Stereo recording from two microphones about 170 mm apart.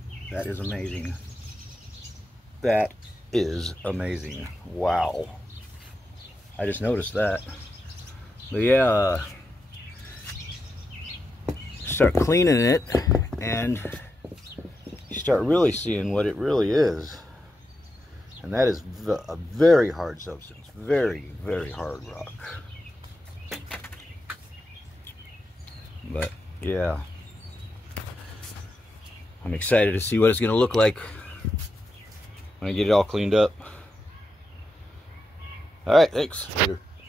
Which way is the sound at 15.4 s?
5° left (ahead or behind).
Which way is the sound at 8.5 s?
10° left (ahead or behind).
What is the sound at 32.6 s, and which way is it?
Speech, centre (ahead or behind).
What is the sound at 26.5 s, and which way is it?
Speech, 10° left (ahead or behind).